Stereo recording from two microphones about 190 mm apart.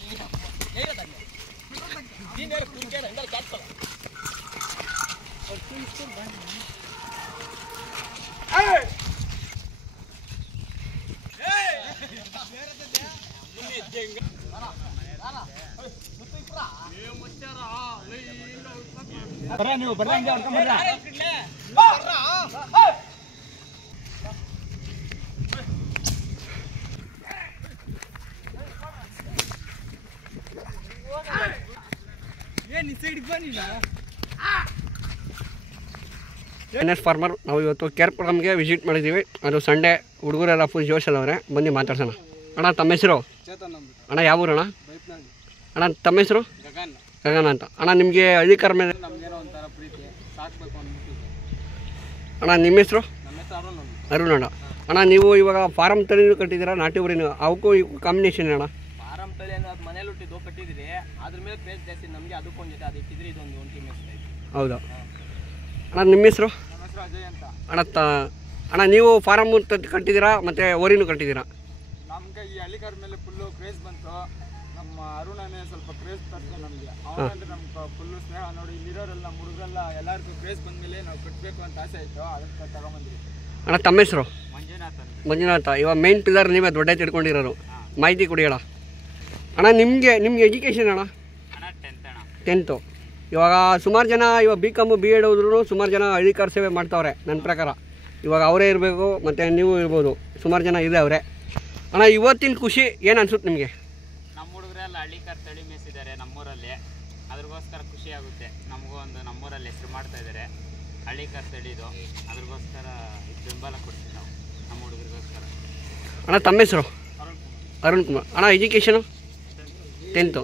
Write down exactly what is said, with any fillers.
Beran yuk, beran jangan kemana? N S farmer ನಾವು ಇವತ್ತು care ಪ್ರೋಗ್ರಾಮ್ಗೆ visit ಮಾಡಿದ್ದೀವಿ. ಅದು ಸಂಡೇ ಹುಡುಗರೆಲ್ಲ ಫುಲ್ ಜೋಶಲ್ಲವ್ರೆ, ಬಂದು ಮಾತಾಡ್ಸೋಣ. ಅಣ್ಣ ತಮ್ಮ ಹೆಸರು? ಅಣ್ಣ ಯಾವ ಊರಣ್ಣ? ಅಣ್ಣ ತಮ್ಮ ಹೆಸರು? ಗಗನ್ ಅಂತ. ಅಣ್ಣ ನಿಮಗೆ ಹಳ್ಳಿ ಕಾರ್ ಮೇಲೆ ಅಣ್ಣ ನಿಮ್ಮ ಹೆಸರು? ಅರುಣ್ ಅಣ್ಣ. ಅಣ್ಣ ನೀವು ಇವಾಗ ಫಾರಮ್ ತಳಿನೂ ಕಟ್ಟಿದ್ದೀರಾ, ನಾಟಿ ಊರಿನ, ಅವಕ್ಕೂ ಇವಕ್ಕೂ ಕಾಂಬಿನೇಷನ್ ಅಣ್ಣ? ಫಾರಮ್ ತಳಿ ಅನ್ನೋದು ಅದು ಮನೇಲಿ ಹುಟ್ಟಿದ್ದು ಕಟ್ಟಿದ್ದೀರಿ, ಅದ್ರ ಮೇಲೆ ಕ್ರೇಜ್ ಜಾಸ್ತಿ ನಮಗೆ, ಅದಕ್ಕೊಂದು ಜೊತೆ ಅದಕ್ಕಿದ್ರೆ ಇದೊಂದು ಒಂದು ಟೀಮ್ ಹೆಸರು. ಹೌದಾ ಅಣ್ಣ? ನಿಮ್ಮ ಹೆಸರು? ಅಜಯ್ ಅಂತ. ಅಣ್ಣ ತ ಅಣ್ಣ ನೀವು ಫಾರಮ್ ಕಟ್ಟಿದ್ದೀರಾ ಮತ್ತು ಓರಿನೂ ಕಟ್ಟಿದ್ದೀರಾ? ನಮಗೆ ಈ ಹಳ್ಳಿ ಕಾರ್ ಮೇಲೆ ಫುಲ್ಲು ಕ್ರೇಜ್ ಬಂತು. ನಮ್ಮ ಅರುಣನೇ ಸ್ವಲ್ಪ ಕ್ರೇಜ್ ತರ್ತು ನಮಗೆ. ಅವನಂದ್ರೆ ನಮ್ಗೆ ಫುಲ್ಲು ಸ್ನೇಹ ನೋಡಿ, ಇಲ್ಲಿರೋರೆಲ್ಲ ಹುಡುಗರೆಲ್ಲ ಎಲ್ಲರಿಗೂ ಕ್ರೇಜ್ ಬಂದಮೇಲೆ ನಾವು ಕಟ್ಟಬೇಕು ಅಂತ ಆಸೆ ಆಯಿತು, ಅದಕ್ಕೆ ತಗೊಂಬಂದ್ರಿ. ಅಣ್ಣ ತಮ್ಮ ಹೆಸರು? ಮಂಜುನಾಥ. ಮಂಜುನಾಥ. ಇವಾಗ ಮೇನ್ ಪಿಲ್ಲರ್ ನೀವೇ ದೊಡ್ಡ ತಿಳ್ಕೊಂಡಿರೋರು, ಮಾಹಿತಿ ಕೊಡಿ ಅಣ್ಣ. ಅಣ್ಣ ನಿಮಗೆ ನಿಮ್ಗೆ ಎಜುಕೇಷನ್ ಅಣ್ಣ? ಟೆಂತ್ ಅಣ್ಣ. ಟೆಂತು. ಇವಾಗ ಸುಮಾರು ಜನ ಇವಾಗ ಬಿ ಕಾಮು ಬಿ ಎಡ್ ಹೋದ್ರೂ ಸುಮಾರು ಜನ ಹಳ್ಳಿ ಕಾರ್ ಸೇವೆ ಮಾಡ್ತಾವ್ರೆ ನನ್ನ ಪ್ರಕಾರ. ಇವಾಗ ಅವರೇ ಇರಬೇಕು ಮತ್ತು ನೀವು ಇರ್ಬೋದು, ಸುಮಾರು ಜನ ಇದೆ ಅವರೇ. ಅಣ್ಣ ಇವತ್ತಿನ ಖುಷಿ ಏನು ಅನ್ಸುತ್ತೆ ನಿಮಗೆ? ನಮ್ಮ ಹುಡುಗರೆಲ್ಲ ಹಳ್ಳಿ ಕಾರ್ ತಳಿ ಮೇಯಿಸಿದ್ದಾರೆ ನಮ್ಮೂರಲ್ಲಿ, ಅದ್ರಗೋಸ್ಕರ ಖುಷಿ ಆಗುತ್ತೆ. ನಮಗೂ ಒಂದು ನಮ್ಮೂರಲ್ಲಿ ಹೆಸರು ಮಾಡ್ತಾ ಇದ್ದಾರೆ ಹಳ್ಳಿ ಕಾರ್ ತಳಿದು, ಅದ್ರಗೋಸ್ಕರ ಬೆಂಬಲ ಕೊಡ್ತೀವಿ ನಾವು ನಮ್ಮ ಹುಡುಗರಿಗೋಸ್ಕರ. ಅಣ್ಣ ತಮ್ಮ ಹೆಸರು? ಅರುಣ್ ಕುಮಾರ್. ಅಣ್ಣ ಎಜುಕೇಷನು? ಟೆಂತು.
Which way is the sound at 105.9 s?
5° left (ahead or behind).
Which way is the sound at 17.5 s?
5° left (ahead or behind).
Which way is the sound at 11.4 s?
45° left (ahead or behind).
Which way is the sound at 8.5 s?
5° right (ahead or behind).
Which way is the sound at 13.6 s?
35° left (ahead or behind).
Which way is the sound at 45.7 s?
5° left (ahead or behind).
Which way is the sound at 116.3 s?
5° left (ahead or behind).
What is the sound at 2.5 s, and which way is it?
Speech, 30° left (ahead or behind).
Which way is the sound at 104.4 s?
Centre (ahead or behind).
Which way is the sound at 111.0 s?
5° left (ahead or behind).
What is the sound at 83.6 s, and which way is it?
Speech, 5° left (ahead or behind).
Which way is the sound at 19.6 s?
35° right (ahead or behind).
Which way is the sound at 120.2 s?
5° left (ahead or behind).